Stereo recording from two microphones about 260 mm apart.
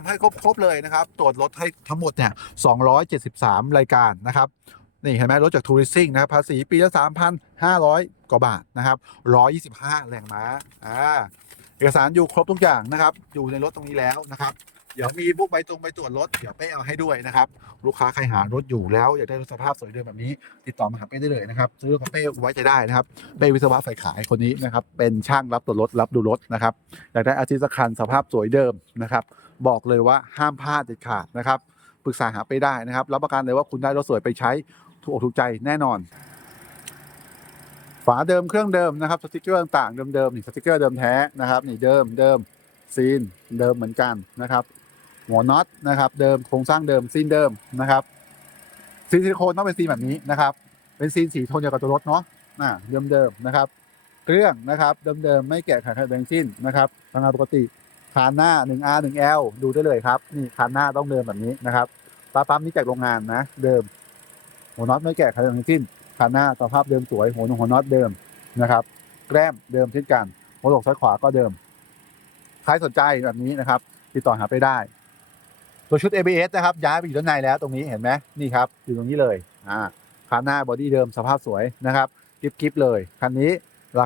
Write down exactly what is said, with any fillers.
ให้ครบครบเลยนะครับตรวจรถให้ทั้งหมดเนี่ยสองร้อยเจ็ดสิบสามรายการนะครับนี่เห็นไหมรถจาก Tourising นะครับภาษีปีละ สามพันห้าร้อย กว่าบาทนะครับหนึ่งร้อยยี่สิบห้าแรงม้าอ่าเอกสารอยู่ครบทุกอย่างนะครับอยู่ในรถตรงนี้แล้วนะครับเดี๋ยวมีพวกใบตรงใบตรวจรถเดี๋ยวเป้เอาให้ด้วยนะครับลูกค้าใครหารถอยู่แล้วอยากได้รถสภาพสวยเดิมแบบนี้ติดต่อมาหาเป้ได้เลยนะครับซื้อกับเป้ไว้ใจได้นะครับเป้วิศวะฝ่ายขายคนนี้นะครับเป็นช่างรับตรวจรถรับดูรถนะครับอยากได้อาทิตย์สักคันสภาพสวยเดิมนะครับบอกเลยว่าห้ามพลาดเด็ดขาดนะครับปรึกษาหาเป้ได้นะครับรับประกันเลยว่าคุณได้รถสวยไปใช้ถูกอกถูกใจแน่นอนฝาเดิมเครื่องเดิมนะครับสติ๊กเกอร์ต่างๆเดิมๆนี่สติ๊กเกอร์เดิมแท้นะครับนี่เดิมเดิมซีนเดิมเหมือนกันนะครับหัวน็อตนะครับเดิมโครงสร้างเดิมซีนเดิมนะครับซีนซิลิโคนต้องเป็นซีนแบบนี้นะครับเป็นซีนสีโทนเดียวกับตัวรถเนาะอ่าเดิมเดิมนะครับเครื่องนะครับเดิมเดิมไม่แกะขัดขัดแบงสิ้นนะครับทำงานปกติคานหน้า หนึ่งอาร์ หนึ่งแอล ดูได้เลยครับนี่คานหน้าต้องเดิมแบบนี้นะครับตาปั๊มนี่จากโรงงานนะเดิมหัวน็อตไม่แกะขัดแบงสิ้นคานหน้าสภาพเดิมสวยหัวหัวน็อตเดิมนะครับแกล้มเดิมเช่นกันหัวโหลกซ้ายขวาก็เดิมใครสนใจแบบนี้นะครับติดต่อหาไปได้ตัวชุด เอ บี เอส นะครับย้ายไปอยู่ด้านในแล้วตรงนี้เห็นไหมนี่ครับอยู่ตรงนี้เลยอ่าคานหน้าบอดี้เดิมสภาพสวยนะครับกิ๊บๆเลยคันนี้รา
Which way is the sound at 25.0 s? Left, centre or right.
Centre.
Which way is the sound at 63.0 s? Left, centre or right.
Centre.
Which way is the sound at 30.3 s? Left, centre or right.
Centre.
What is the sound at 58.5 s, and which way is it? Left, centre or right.
Speech, centre.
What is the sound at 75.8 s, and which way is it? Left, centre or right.
Speech, centre.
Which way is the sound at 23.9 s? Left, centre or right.
Left.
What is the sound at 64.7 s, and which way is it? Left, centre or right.
Speech, centre.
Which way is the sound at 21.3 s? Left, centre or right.
Left.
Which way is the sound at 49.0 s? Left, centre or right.
Centre.